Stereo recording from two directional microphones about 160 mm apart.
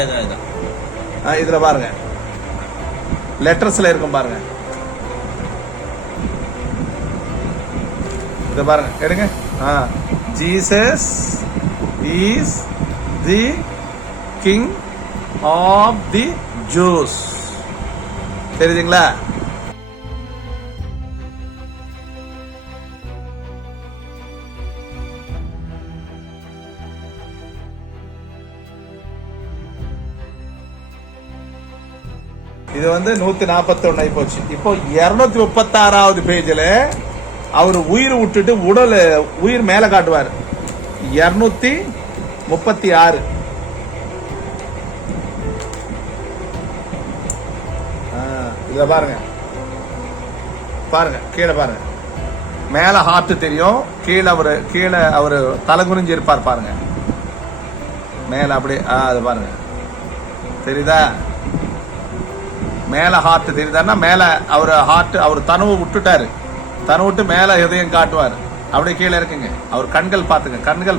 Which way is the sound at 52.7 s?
15° right (ahead or behind).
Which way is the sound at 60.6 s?
20° right (ahead or behind).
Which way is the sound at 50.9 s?
15° left (ahead or behind).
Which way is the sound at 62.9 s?
20° right (ahead or behind).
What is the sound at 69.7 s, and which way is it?
A man's voice, 20° right (ahead or behind).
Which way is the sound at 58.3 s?
Centre (ahead or behind).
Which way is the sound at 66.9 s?
30° right (ahead or behind).